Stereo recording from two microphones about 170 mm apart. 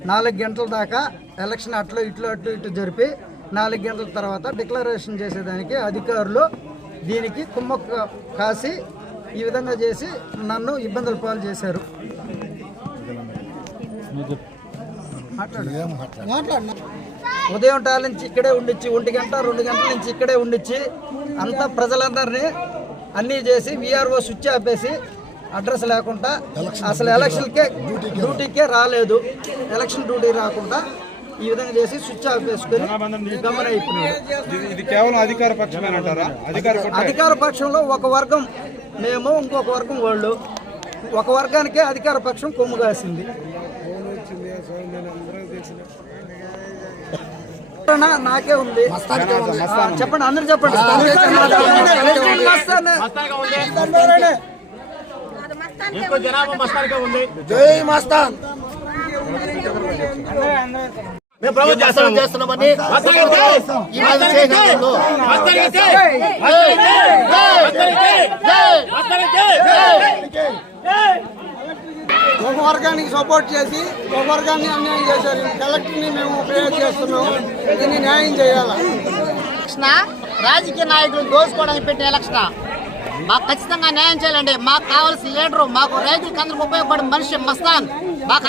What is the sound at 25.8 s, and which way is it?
A man's voice, 5° left (ahead or behind).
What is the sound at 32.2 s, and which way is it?
A man's voice, 10° left (ahead or behind).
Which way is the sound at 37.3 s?
10° left (ahead or behind).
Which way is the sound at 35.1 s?
80° left.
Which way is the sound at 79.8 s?
Centre (ahead or behind).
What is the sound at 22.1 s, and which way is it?
A man's voice, 5° left (ahead or behind).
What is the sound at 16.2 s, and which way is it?
Speech, 65° right (ahead or behind).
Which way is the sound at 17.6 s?
Centre (ahead or behind).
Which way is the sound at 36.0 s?
45° left (ahead or behind).